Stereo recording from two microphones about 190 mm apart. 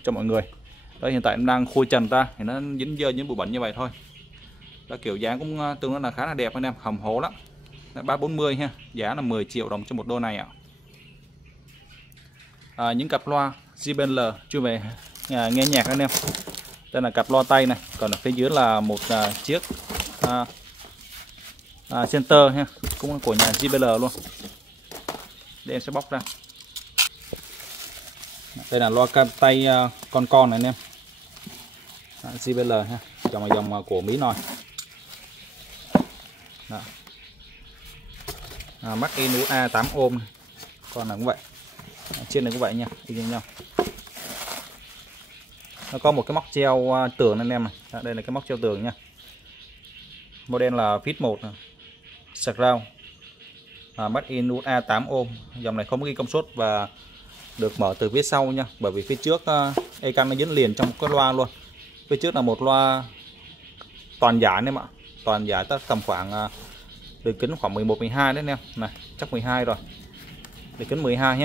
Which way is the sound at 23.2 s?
20° right (ahead or behind).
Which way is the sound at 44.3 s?
10° right (ahead or behind).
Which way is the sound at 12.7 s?
5° right (ahead or behind).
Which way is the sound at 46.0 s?
15° right (ahead or behind).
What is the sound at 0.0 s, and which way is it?
Speech, 10° right (ahead or behind).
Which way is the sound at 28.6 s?
25° right (ahead or behind).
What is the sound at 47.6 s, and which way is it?
Speech, 10° right (ahead or behind).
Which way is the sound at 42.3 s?
15° right (ahead or behind).